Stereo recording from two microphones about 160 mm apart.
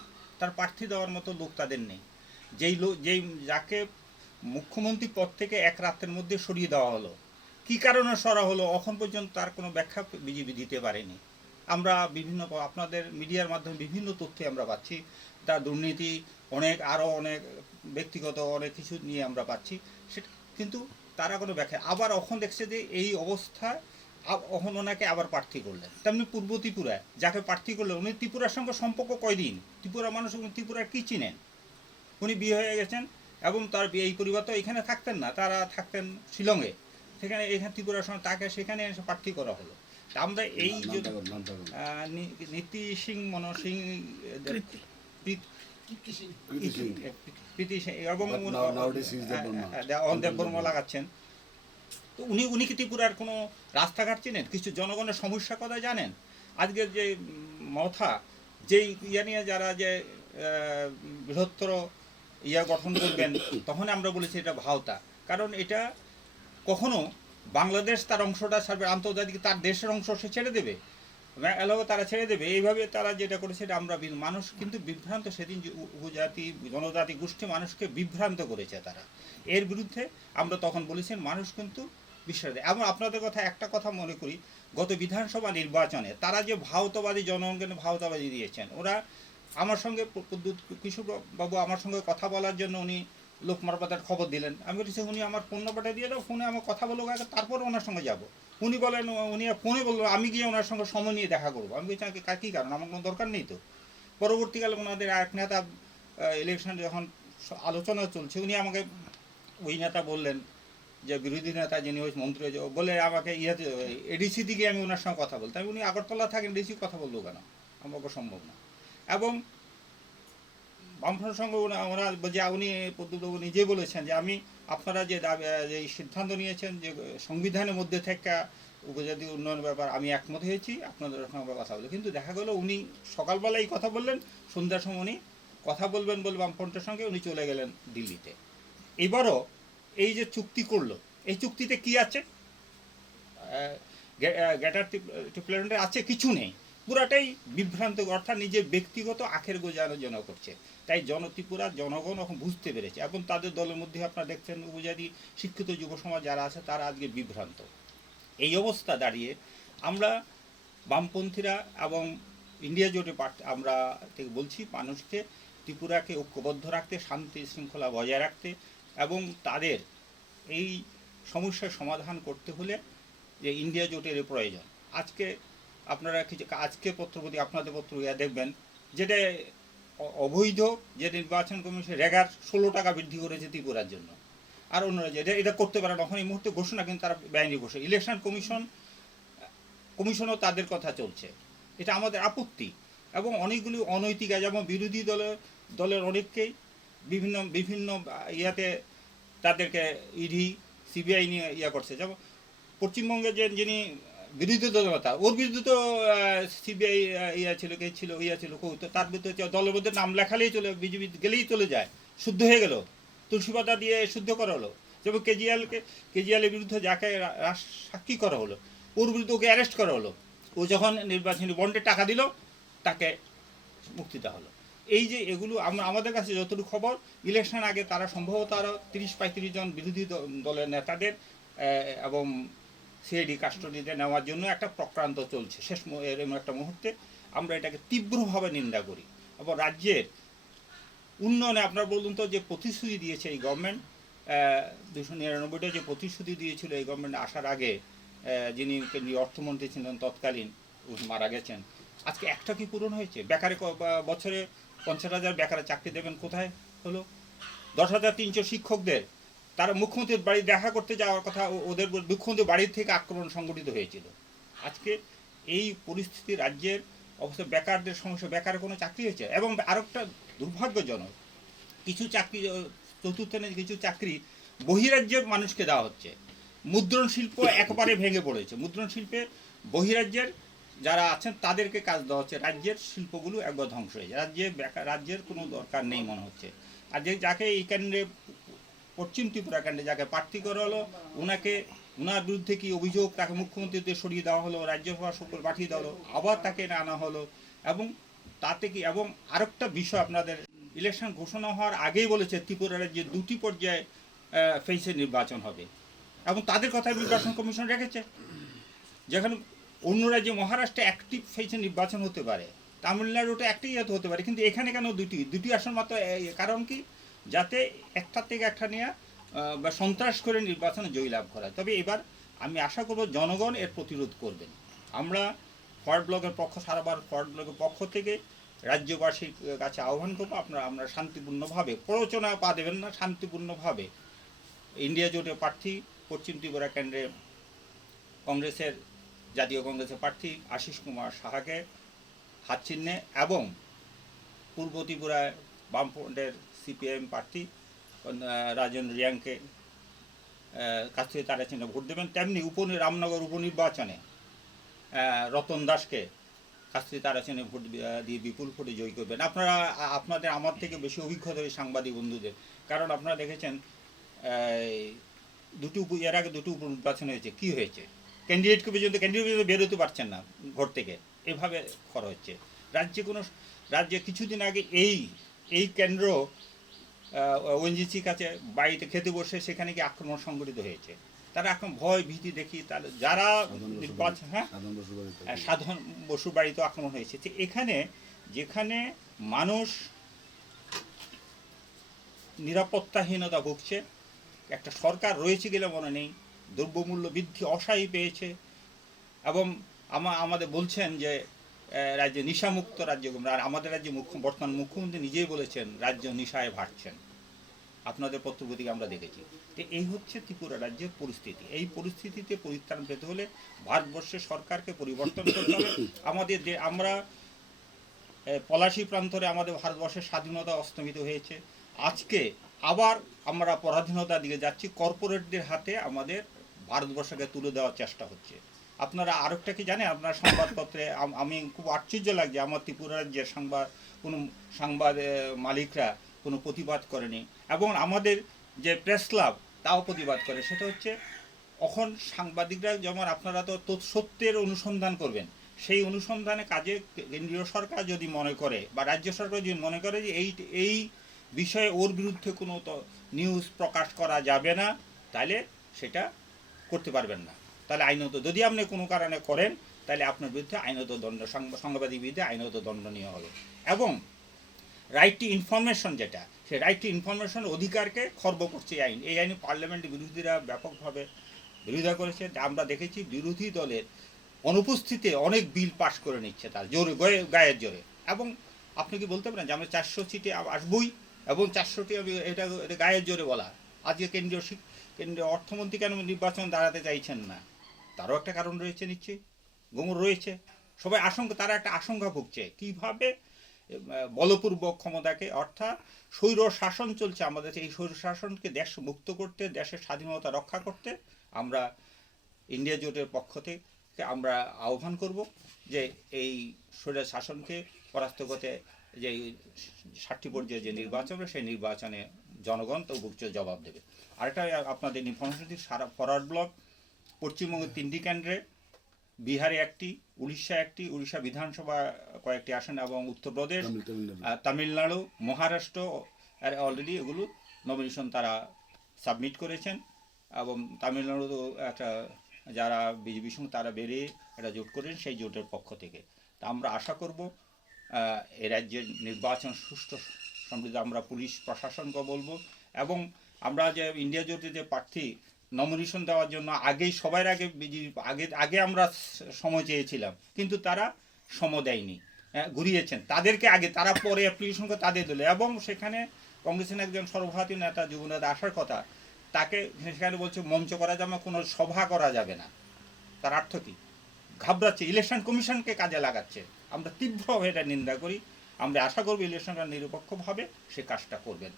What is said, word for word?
তার প্রার্থী দেওয়ার মতো লোক তাদের নেই। যেই লোক যেই যাকে মুখ্যমন্ত্রী পদ থেকে এক রাতের মধ্যে সরিয়ে দেওয়া হলো, কী কারণে সরা হলো এখন পর্যন্ত তার কোনো ব্যাখ্যা বিজেপি দিতে পারেনি। আমরা বিভিন্ন আপনাদের মিডিয়ার মাধ্যমে বিভিন্ন তথ্যে আমরা পাচ্ছি, তার দুর্নীতি অনেক আরও অনেক ব্যক্তিগত অনেক কিছু নিয়ে আমরা পাচ্ছি, সেটা কিন্তু তারা কোনো ব্যাখ্যা। আবার এখন দেখছে যে এই অবস্থায় এখন ওনাকে আবার প্রার্থী করলেন। তেমনি পূর্ব ত্রিপুরায় যাকে প্রার্থী করলেন উনি ত্রিপুরার সঙ্গে সম্পর্ক কয়দিন, ত্রিপুরা মানুষ উনি ত্রিপুরার কী চিনেন, উনি বিয়ে হয়ে গেছেন এবং তার এই পরিবার তো এখানে থাকতেন না, তারা থাকতেন শিলংয়ে, সেখানে এখানে ত্রিপুরার সঙ্গে তাকে সেখানে এসে প্রার্থী করা হলো। আমরা এই নীতি সিং মন সিং প্রীতি সিং এবং দেববর্মা লাগাচ্ছেন, তো উনি উনি কি ত্রিপুরার কোনো রাস্তাঘাট চিনেন, কিছু জনগণের সমস্যা কথা জানেন? আজকের যে মথা যেই ইয়া নিয়ে যারা যে বৃহত্তর ইয়া গঠন করবেন তখন আমরা বলেছি এটা ভাওতা, কারণ এটা কখনো বাংলাদেশ তার অংশটা ছাড়বে, আন্তর্জাতিক তার দেশের অংশ সে ছেড়ে দেবে, এলাকা তারা ছেড়ে দেবে, এইভাবে তারা যেটা করেছে এটা আমরা মানুষ কিন্তু বিভ্রান্ত, সেদিন উপজাতি জনজাতি গোষ্ঠী মানুষকে বিভ্রান্ত করেছে তারা, এর বিরুদ্ধে আমরা তখন বলেছেন মানুষ কিন্তু বিশ্বাস দেয়। এবং আপনাদের কথা একটা কথা মনে করি, গত বিধানসভা নির্বাচনে তারা যে ভাওতাবাদী জনগণকে ভাওতাবাদী দিয়েছেন, ওরা আমার সঙ্গে কিশোরবাবু আমার সঙ্গে কথা বলার জন্য উনি লোকমারপাতার খবর দিলেন, আমি বলেছি উনি আমার ফোন নাম্বারটা দিয়ে দাও, ফোনে আমার কথা বলুক আগে তারপর ওনার সঙ্গে যাব। উনি বলেন উনি ফোনে বললো আমি গিয়ে ওনার সঙ্গে সময় নিয়ে দেখা করবো। আমি বলছি কী কারণ, আমার কোনো দরকার নেই তো। পরবর্তীকালে ওনাদের এক নেতা ইলেকশন যখন আলোচনা চলছে উনি আমাকে ওই নেতা বললেন যে বিরোধী নেতা যিনি ওই মন্ত্রী বলে আমাকে ইয়েতে এডিসি দিকে আমি ওনার সঙ্গে কথা বলতাম, উনি আগরতলা থাকেন এডিসি কথা বললো কেন, আমাকে সম্ভব না। এবং বামফ্রন্টের সঙ্গে ওরা যে উনি পদ্মবাবু নিজে বলেছেন যে আমি আপনারা যে যে সিদ্ধান্ত নিয়েছেন যে সংবিধানের মধ্যে থেকে উপজাতি উন্নয়নের ব্যাপার আমি একমত হয়েছি, আপনাদের সঙ্গে কথা বলে। কিন্তু দেখা গেলো উনি সকালবেলায় কথা বললেন, সন্ধ্যার সময় উনি কথা বলবেন বলে বামফ্রন্টের সঙ্গে উনি চলে গেলেন দিল্লিতে। এবারও এই যে চুক্তি করলো, এই চুক্তিতে কি আছে, গ্রেটার ত্রিপুরা আছে কিছু নেই, পুরাটাই বিভ্রান্ত, অর্থাৎ নিজের ব্যক্তিগত আখের গোজানোর জন্য করছে। তাই জন ত্রিপুরার জনগণ এখন বুঝতে পেরেছে এবং তাদের দলের মধ্যে আপনারা দেখছেন উপজাতি শিক্ষিত যুব সমাজ যারা আছে তারা আজকে বিভ্রান্ত। এই অবস্থা দাঁড়িয়ে আমরা বামপন্থীরা এবং ইন্ডিয়া জোটে আমরা বলছি মানুষকে ত্রিপুরাকে ঐক্যবদ্ধ রাখতে, শান্তি শৃঙ্খলা বজায় রাখতে এবং তাদের এই সমস্যার সমাধান করতে হলে যে ইন্ডিয়া জোটের প্রয়োজন। আজকে আপনারা কিছু আজকে পত্রপতি আপনাদের পত্র ইয়া দেখবেন যেটা অবৈধ যে নির্বাচন কমিশন রেগার ষোলো টাকা বৃদ্ধি করেছে ত্রিপুরার জন্য, আর অন্যরা যেটা এটা করতে পারে তখন এই মুহূর্তে ঘোষণা কিন্তু তারা বেআইনি ঘোষণা। ইলেকশন কমিশন কমিশনও তাদের কথা চলছে, এটা আমাদের আপত্তি। এবং অনেকগুলি অনৈতিক যেমন বিরোধী দলের দলের অনেককেই বিভিন্ন বিভিন্ন ইয়াতে তাদেরকে ইডি সিবিআই নিয়ে ইয়া করছে। যেমন পশ্চিমবঙ্গের যে যিনি বিরোধী দলনেতা ওর বিরুদ্ধে তো সিবিআই ইয়া ছিল কে ছিল ইয়া ছিল তো তার বিরুদ্ধে দলের মধ্যে নাম লেখালেই চলে বিজেপি গেলেই চলে যায়, শুদ্ধ হয়ে গেল, তুলসী পাতা দিয়ে শুদ্ধ করা হলো। যেমন কেজরিওয়ালকে কেজরিওয়ালের বিরুদ্ধে যাকে সাক্ষী করা হলো ওর বিরুদ্ধে ওকে অ্যারেস্ট করা হলো, ও যখন নির্বাচনী বন্ডে টাকা দিল তাকে মুক্তি দেওয়া হলো। এই যে এগুলো আমরা আমাদের কাছে যতটুকু খবর ইলেকশন আগে তারা সম্ভবত আরও তিরিশ পঁয়ত্রিশ জন বিরোধী দলের নেতাদের এবং সিআইডি কাস্টডিতে নেওয়ার জন্য একটা প্রক্রান্ত চলছে। শেষ এরকম একটা মুহূর্তে আমরা এটাকে তীব্রভাবে নিন্দা করি এবং রাজ্যের উন্নয়নে আপনার বলুন তো যে প্রতিশ্রুতি দিয়েছে এই গভর্নমেন্ট, দুশো নিরানব্বইটা যে প্রতিশ্রুতি দিয়েছিল এই গভর্নমেন্ট আসার আগে, যিনি কেন্দ্রীয় অর্থমন্ত্রী ছিলেন তৎকালীন মারা গেছেন, আজকে একটা কি পূরণ হয়েছে? বেকারে বছরে পঞ্চাশ হাজার বেকারে চাকরি দেবেন, কোথায় হলো? দশ হাজার তিনশো শিক্ষকদের তারা মুখ্যমন্ত্রীর বাড়ি দেখা করতে যাওয়ার কথা, ওদের মুখ্যমন্ত্রীর বাড়ির থেকে আক্রমণ সংগঠিত হয়েছিল। আজকে এই পরিস্থিতি রাজ্যের অবস্থা, বেকারদের সমস্যা, বেকারে কোনো চাকরি হয়েছে। এবং আরেকটা দুর্ভাগ্যজনক, কিছু চাকরি চতুর্থ কিছু চাকরি বহিরাজ্যের মানুষকে দেওয়া হচ্ছে। মুদ্রণ শিল্প একবারে ভেঙে পড়েছে, মুদ্রণ শিল্পে বহিরাজ্যের যারা আছেন তাদেরকে কাজ দেওয়া হচ্ছে, রাজ্যের শিল্পগুলো একবার ধ্বংস হয়েছে। রাজ্যে বেকার রাজ্যের কোনো দরকার নেই মনে হচ্ছে। আর যে যাকে এই কেন্দ্রে পশ্চিম ত্রিপুরা কেন্দ্রে যাকে প্রার্থী করা হলো ওনাকে ওনার বিরুদ্ধে কি অভিযোগ, তাকে মুখ্যমন্ত্রীদের সরিয়ে দেওয়া হলো, রাজ্যসভা সকল পাঠিয়ে দেওয়া হলো, আবার তাকে আনা হলো। এবং তাতে কি এবং আরেকটা বিষয় আপনাদের ইলেকশন ঘোষণা হওয়ার আগেই বলেছে ত্রিপুরা রাজ্যে দুটি পর্যায়ে ফেসে নির্বাচন হবে এবং তাদের কথা নির্বাচন কমিশন রেখেছে। যেখানে অন্য রাজ্যে মহারাষ্ট্রে একটি ফেসে নির্বাচন হতে পারে, তামিলনাড়ুতে একটি ইয়েতে হতে পারে, কিন্তু এখানে কেন দুটি দুটি আসন মাত্র? কারণ কি, যাতে একটার থেকে একটা নিয়ে বা সন্ত্রাস করে নির্বাচনে জয়লাভ করা। তবে এবার আমি আশা করব জনগণ এর প্রতিরোধ করবেন। আমরা ফরওয়ার্ড ব্লকের পক্ষ সারাবার ফরওয়ার্ড ব্লকের পক্ষ থেকে রাজ্যবাসীর কাছে আহ্বান করবো, আপনারা আমরা শান্তিপূর্ণভাবে প্ররোচনা পা দেবেন না, শান্তিপূর্ণভাবে ইন্ডিয়া জোটের প্রার্থী পশ্চিম ত্রিপুরা কেন্দ্রে কংগ্রেসের জাতীয় কংগ্রেসের প্রার্থী আশিস কুমার সাহাকে হাত চিহ্নে এবং পূর্ব ত্রিপুরায় বামফ্রন্টের সিপিএম প্রার্থী রাজন রিয়াংকে কাছ থেকে তারা চিহ্নে ভোট দেবেন। তেমনি উপ রামনগর উপনির্বাচনে রতন দাসকে কাছ থেকে তারা চিহ্নে ভোট দিয়ে বিপুল ভোটে জয়ী করবেন। আপনারা আপনাদের আমার থেকে বেশি অভিজ্ঞতা ওই সাংবাদিক বন্ধুদের, কারণ আপনারা দেখেছেন দুটো এর আগে দুটো উপনির্বাচন হয়েছে, কী হয়েছে, ক্যান্ডিডেটকে পর্যন্ত ক্যান্ডিডেট পর্যন্ত বেরোতে পারছেন না ঘর থেকে, এভাবে খরচ হচ্ছে রাজ্যে। কোনো রাজ্যে কিছুদিন আগে এই এই কেন্দ্র ওএনজিসির কাছে বাড়িতে খেতে বসে সেখানে কি আক্রমণ সংঘটিত হয়েছে। তারা এখন ভয় ভীতি দেখি তারা যারা নির্বাচন হ্যাঁ সাধারণ বসুর বাড়িতে আক্রমণ হয়েছে। এখানে যেখানে মানুষ নিরাপত্তাহীনতা ভুগছে, একটা সরকার রয়েছে গেলে মনে নেই, দ্রব্যমূল্য বৃদ্ধি অসায়ী পেয়েছে এবং আমা আমাদের বলছেন যে রাজ্যে নেশামুক্ত রাজ্য, আর আমাদের রাজ্যে মুখ্য বর্তমান মুখ্যমন্ত্রী নিজেই বলেছেন রাজ্য নেশায় ভাটছেন, আপনাদের পত্রপত্রিকা আমরা দেখেছি। তো এই হচ্ছে ত্রিপুরা রাজ্যের পরিস্থিতি। এই পরিস্থিতিতে পরিত্রাণ পেতে হলে ভারতবর্ষের সরকারকে পরিবর্তন করতে হবে। আমাদের যে আমরা পলাশী প্রান্তরে আমাদের ভারতবর্ষের স্বাধীনতা অস্তমিত হয়েছে, আজকে আবার আমরা পরাধীনতার দিকে যাচ্ছি, কর্পোরেটদের হাতে আমাদের ভারতবর্ষকে তুলে দেওয়ার চেষ্টা হচ্ছে। আপনারা আরেকটা কি জানেন, আপনার সংবাদপত্রে আমি খুব আশ্চর্য লাগছে, আমার ত্রিপুরা রাজ্যের সংবাদ কোনো সংবাদ মালিকরা কোনো প্রতিবাদ করেনি এবং আমাদের যে প্রেস ক্লাব তাও প্রতিবাদ করে। সেটা হচ্ছে এখন সাংবাদিকরা যেমন আপনারা তো সত্যের অনুসন্ধান করবেন, সেই অনুসন্ধানে কাজে কেন্দ্রীয় সরকার যদি মনে করে বা রাজ্য সরকার যদি মনে করে যে এই এই বিষয়ে ওর বিরুদ্ধে কোনো নিউজ প্রকাশ করা যাবে না, তাহলে সেটা করতে পারবেন না। তাহলে আইনত যদি আপনি কোনো কারণে করেন তাহলে আপনার বিরুদ্ধে আইনত দণ্ড সাংবাদিক বিরুদ্ধে আইনত দণ্ডনীয় হবে। এবং রাইট টু ইনফরমেশন যেটা, সেই রাইট টু ইনফরমেশন অধিকারকে খর্ব করছে এই আইন। এই আইনে পার্লামেন্টের বিরোধীরা ব্যাপকভাবে বিরোধিতা করেছে। আমরা দেখেছি বিরোধী দলের অনুপস্থিতিতে অনেক বিল পাশ করে নিচ্ছে তার জোরে গায়ের জোরে। এবং আপনি কি বলতে পারেন যে আমরা চারশো সিটে আসবই এবং চারশোটি এটা এটা গায়ের জোরে বলা। আজকে কেন্দ্রীয় কেন্দ্রীয় অর্থমন্ত্রী কেন নির্বাচন দাঁড়াতে চাইছেন না, তারও একটা কারণ রয়েছে, নিশ্চয়ই গোমর রয়েছে। সবাই আশঙ্কা, তারা একটা আশঙ্কা ভুগছে কীভাবে বলপূর্বক ক্ষমতাকে, অর্থাৎ স্বৈর শাসন চলছে আমাদের, এই স্বৈর শাসনকে দেশ মুক্ত করতে, দেশের স্বাধীনতা রক্ষা করতে আমরা ইন্ডিয়া জোটের পক্ষ থেকে আমরা আহ্বান করব যে এই স্বৈর শাসনকে পরাস্ত করতে যে ষাটটি পর্যায়ে যে নির্বাচন হবে সেই নির্বাচনে জনগণ তো উপযুক্ত জবাব দেবে। আরেকটা আপনাদের ইনফরমেশন দিই, সারা ফরওয়ার্ড ব্লক পশ্চিমবঙ্গের তিনটি কেন্দ্রে, বিহারে একটি, উড়িষ্যা একটি, উড়িষ্যা বিধানসভা কয়েকটি আসন এবং উত্তরপ্রদেশ, তামিলনাড়ু, মহারাষ্ট্র অলরেডি এগুলো নমিনেশন তারা সাবমিট করেছেন। এবং তামিলনাড়ু তো একটা যারা বিজেপির সঙ্গে তারা বেরিয়ে একটা জোট করেন সেই জোটের পক্ষ থেকে। তা আমরা আশা করব এ রাজ্যের নির্বাচন সুষ্ঠু সমৃদ্ধ। আমরা পুলিশ প্রশাসনকে বলবো এবং আমরা যে ইন্ডিয়া জোটে যে প্রার্থী নমিনেশন দেওয়ার জন্য আগেই সবার আগে বিজেপি আগে আগে আমরা সময় চেয়েছিলাম, কিন্তু তারা সময় দেয়নি, ঘুরিয়েছেন তাদেরকে আগে, তারা পরে অ্যাপ্লিকেশন করে তাদের দিল। এবং সেখানে কংগ্রেসের একজন সর্বভারতীয় নেতা যুবনেতা আসার কথা, তাকে সেখানে বলছে মঞ্চ করা যাবে, কোনো সভা করা যাবে না। তার অর্থ কী? ঘাবড়াচ্ছে, ইলেকশন কমিশনকে কাজে লাগাচ্ছে। আমরা তীব্রভাবে এটা নিন্দা করি। আমরা আশা করব ইলেকশনটা নিরপেক্ষভাবে সে কাজটা করবেন।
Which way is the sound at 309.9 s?
10° left (ahead or behind).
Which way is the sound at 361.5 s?
15° left (ahead or behind).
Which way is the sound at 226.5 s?
Centre (ahead or behind).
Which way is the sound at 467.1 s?
20° left (ahead or behind).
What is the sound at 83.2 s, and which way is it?
A man's voice, 15° left (ahead or behind).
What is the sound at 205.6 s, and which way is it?
Speech, 10° left (ahead or behind).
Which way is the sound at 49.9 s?
15° left (ahead or behind).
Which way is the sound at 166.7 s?
5° left (ahead or behind).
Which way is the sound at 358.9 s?
15° left (ahead or behind).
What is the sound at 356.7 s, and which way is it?
Speech, 10° left (ahead or behind).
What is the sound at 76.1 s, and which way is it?
A man's voice, 5° left (ahead or behind).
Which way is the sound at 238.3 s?
Centre (ahead or behind).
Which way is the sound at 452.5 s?
10° left (ahead or behind).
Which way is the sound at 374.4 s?
10° left (ahead or behind).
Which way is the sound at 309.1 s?
5° left (ahead or behind).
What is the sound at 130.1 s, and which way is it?
Speech, centre (ahead or behind).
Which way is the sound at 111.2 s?
15° left (ahead or behind).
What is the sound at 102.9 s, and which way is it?
Speech, 5° left (ahead or behind).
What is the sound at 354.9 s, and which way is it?
Speech, 15° left (ahead or behind).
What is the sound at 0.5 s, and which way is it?
A man's voice, 5° left (ahead or behind).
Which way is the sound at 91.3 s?
20° left (ahead or behind).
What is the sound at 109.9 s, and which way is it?
Speech, 15° left (ahead or behind).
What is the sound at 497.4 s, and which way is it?
Speech, 10° left (ahead or behind).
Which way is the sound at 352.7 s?
15° left (ahead or behind).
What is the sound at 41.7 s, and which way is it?
Speech, 5° left (ahead or behind).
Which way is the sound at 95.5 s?
15° left (ahead or behind).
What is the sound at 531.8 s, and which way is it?
Speech, centre (ahead or behind).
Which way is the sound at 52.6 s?
Centre (ahead or behind).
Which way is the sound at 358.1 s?
5° left (ahead or behind).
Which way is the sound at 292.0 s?
Centre (ahead or behind).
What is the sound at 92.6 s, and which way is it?
A man's voice, 5° left (ahead or behind).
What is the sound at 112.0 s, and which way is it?
Speech, 15° left (ahead or behind).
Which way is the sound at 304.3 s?
10° left (ahead or behind).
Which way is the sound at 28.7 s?
20° left (ahead or behind).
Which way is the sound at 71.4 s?
10° left (ahead or behind).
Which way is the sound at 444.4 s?
Centre (ahead or behind).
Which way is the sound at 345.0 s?
15° left (ahead or behind).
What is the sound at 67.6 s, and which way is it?
Speech, 5° left (ahead or behind).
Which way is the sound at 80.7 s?
5° left (ahead or behind).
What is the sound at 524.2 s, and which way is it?
Speech, 5° left (ahead or behind).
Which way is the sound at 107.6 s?
20° left (ahead or behind).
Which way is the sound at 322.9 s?
20° left (ahead or behind).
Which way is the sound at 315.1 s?
15° left (ahead or behind).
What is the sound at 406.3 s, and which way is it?
Speech, centre (ahead or behind).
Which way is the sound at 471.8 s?
5° left (ahead or behind).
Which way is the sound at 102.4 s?
15° left (ahead or behind).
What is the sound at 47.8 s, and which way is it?
Speech, 5° left (ahead or behind).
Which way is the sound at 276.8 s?
5° left (ahead or behind).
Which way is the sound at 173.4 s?
5° left (ahead or behind).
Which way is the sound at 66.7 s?
20° left (ahead or behind).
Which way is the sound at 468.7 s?
5° left (ahead or behind).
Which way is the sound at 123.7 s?
15° left (ahead or behind).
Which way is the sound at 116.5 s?
5° left (ahead or behind).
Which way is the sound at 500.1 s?
5° left (ahead or behind).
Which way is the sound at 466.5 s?
5° left (ahead or behind).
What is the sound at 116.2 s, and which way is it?
Speech, 15° left (ahead or behind).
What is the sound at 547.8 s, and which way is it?
Speech, 10° left (ahead or behind).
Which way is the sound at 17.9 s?
20° left (ahead or behind).